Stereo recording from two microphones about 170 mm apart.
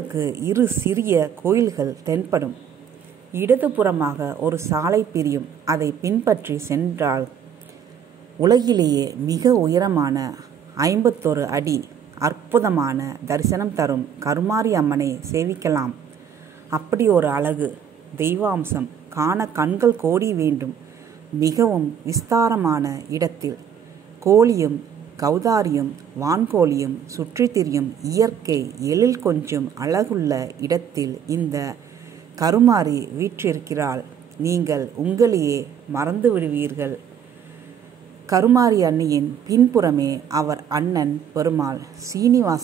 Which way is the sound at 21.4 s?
20° right (ahead or behind).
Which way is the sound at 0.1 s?
15° right (ahead or behind).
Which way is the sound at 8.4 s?
25° right (ahead or behind).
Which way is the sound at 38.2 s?
20° right (ahead or behind).